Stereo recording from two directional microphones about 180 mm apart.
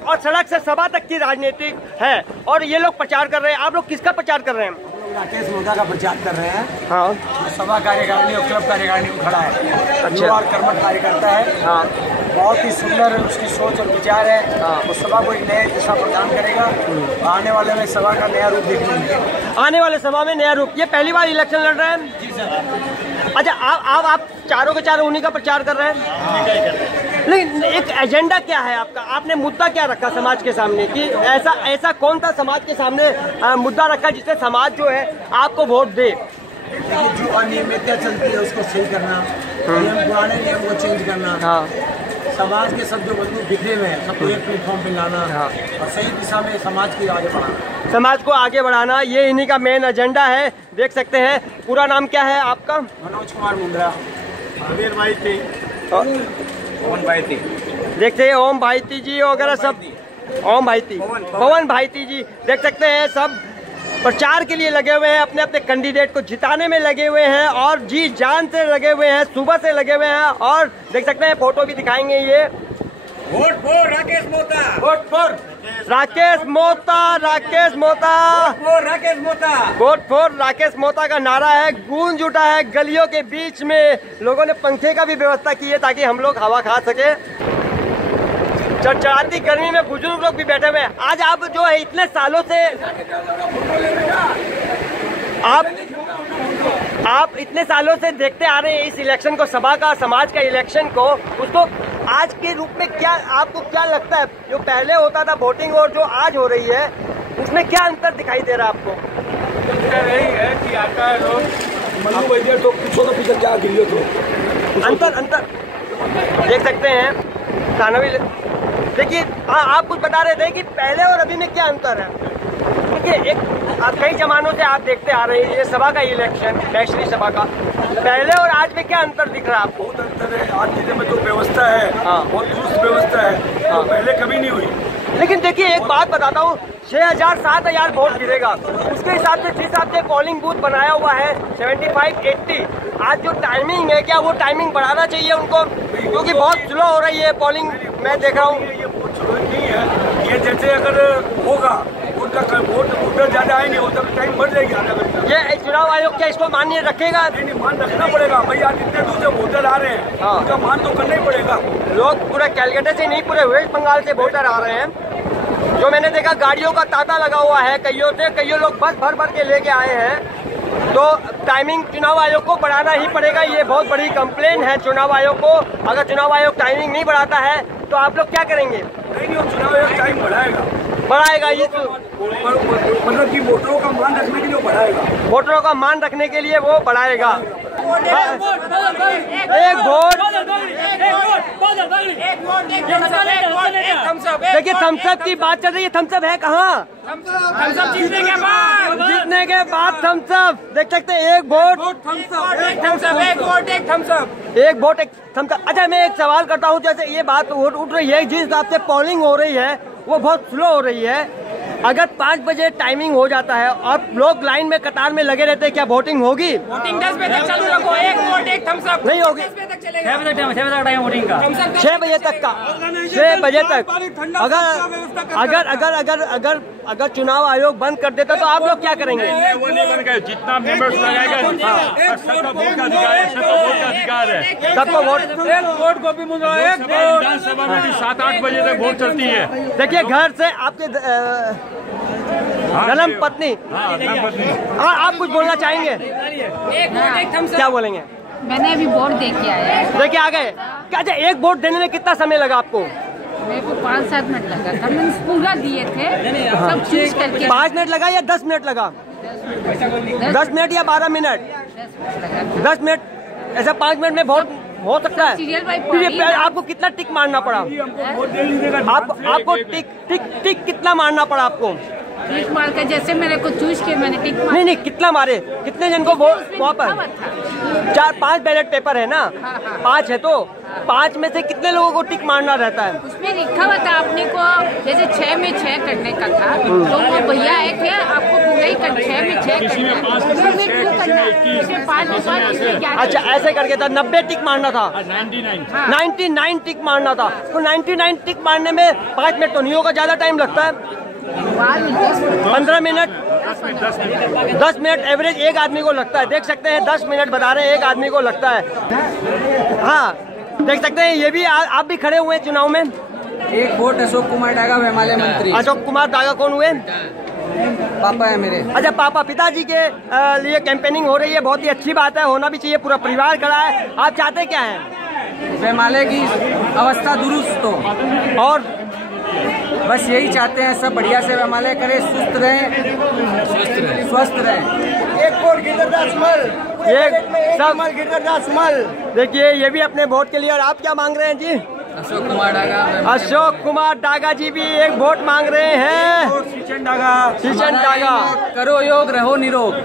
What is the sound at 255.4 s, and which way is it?
A woman's voice, 10° left (ahead or behind).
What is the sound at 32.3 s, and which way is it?
Speech, 25° left (ahead or behind).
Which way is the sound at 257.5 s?
15° right (ahead or behind).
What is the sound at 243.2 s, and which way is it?
Speech, 5° right (ahead or behind).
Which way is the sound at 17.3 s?
15° right (ahead or behind).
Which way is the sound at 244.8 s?
10° right (ahead or behind).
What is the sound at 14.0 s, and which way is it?
Speech, 10° right (ahead or behind).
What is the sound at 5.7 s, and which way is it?
Speech, 15° right (ahead or behind).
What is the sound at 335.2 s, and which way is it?
A man's voice, 5° right (ahead or behind).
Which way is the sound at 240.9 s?
20° right (ahead or behind).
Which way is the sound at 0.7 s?
10° right (ahead or behind).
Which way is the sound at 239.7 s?
5° right (ahead or behind).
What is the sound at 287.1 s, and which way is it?
Speech, centre (ahead or behind).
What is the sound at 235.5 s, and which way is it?
Speech, 10° left (ahead or behind).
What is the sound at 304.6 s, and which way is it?
Speech, centre (ahead or behind).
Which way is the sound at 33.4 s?
15° left (ahead or behind).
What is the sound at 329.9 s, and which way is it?
A woman's voice, 10° left (ahead or behind).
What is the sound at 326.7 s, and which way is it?
A man's voice, 10° right (ahead or behind).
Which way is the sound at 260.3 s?
15° right (ahead or behind).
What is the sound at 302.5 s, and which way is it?
Speech, 5° right (ahead or behind).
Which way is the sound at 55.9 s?
Centre (ahead or behind).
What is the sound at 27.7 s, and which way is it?
Speech, centre (ahead or behind).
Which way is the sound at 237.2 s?
40° left (ahead or behind).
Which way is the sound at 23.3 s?
Centre (ahead or behind).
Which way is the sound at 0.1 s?
Centre (ahead or behind).